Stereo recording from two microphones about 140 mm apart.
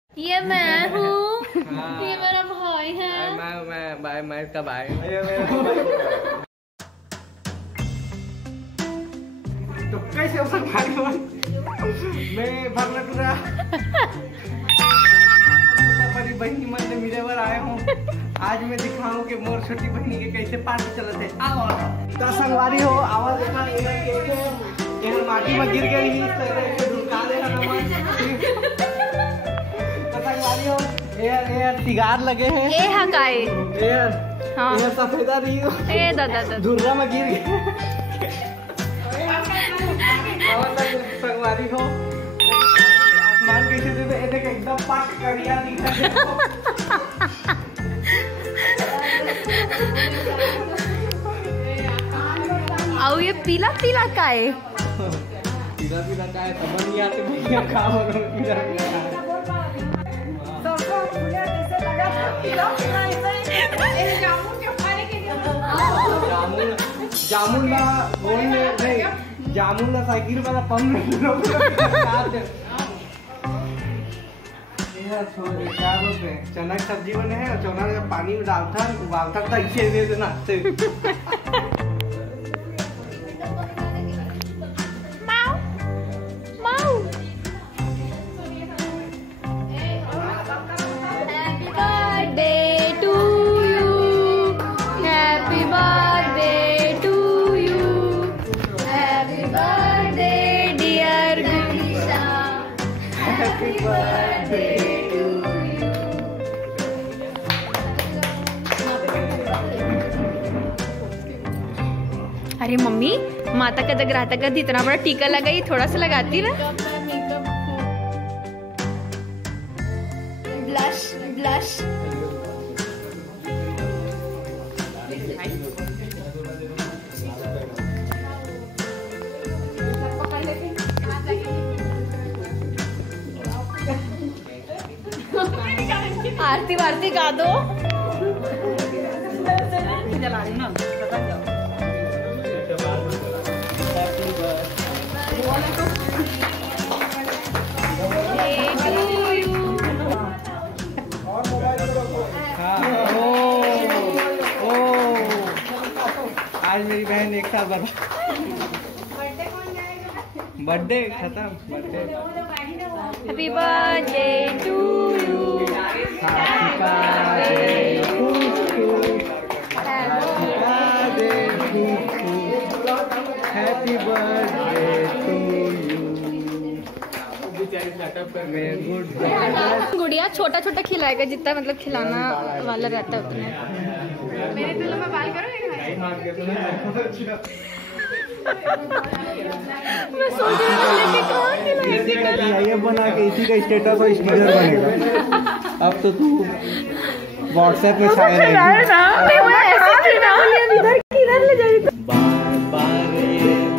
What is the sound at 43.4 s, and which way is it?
Music, centre (ahead or behind).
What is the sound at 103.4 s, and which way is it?
Music, centre (ahead or behind).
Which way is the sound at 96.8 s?
Centre (ahead or behind).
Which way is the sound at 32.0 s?
25° right (ahead or behind).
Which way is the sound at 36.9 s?
25° right (ahead or behind).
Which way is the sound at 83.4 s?
Centre (ahead or behind).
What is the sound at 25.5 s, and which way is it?
A woman's voice, centre (ahead or behind).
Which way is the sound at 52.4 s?
Centre (ahead or behind).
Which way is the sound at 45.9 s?
15° left (ahead or behind).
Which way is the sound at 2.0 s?
40° right (ahead or behind).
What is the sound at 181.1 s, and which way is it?
A woman's voice, 15° left (ahead or behind).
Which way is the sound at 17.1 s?
20° left (ahead or behind).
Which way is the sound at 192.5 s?
65° right (ahead or behind).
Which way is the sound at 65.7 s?
Centre (ahead or behind).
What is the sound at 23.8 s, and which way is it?
Music, centre (ahead or behind).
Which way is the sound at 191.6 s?
15° left (ahead or behind).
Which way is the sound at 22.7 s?
Centre (ahead or behind).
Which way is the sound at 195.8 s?
65° right (ahead or behind).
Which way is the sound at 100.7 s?
Centre (ahead or behind).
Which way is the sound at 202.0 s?
60° left (ahead or behind).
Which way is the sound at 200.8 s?
15° right (ahead or behind).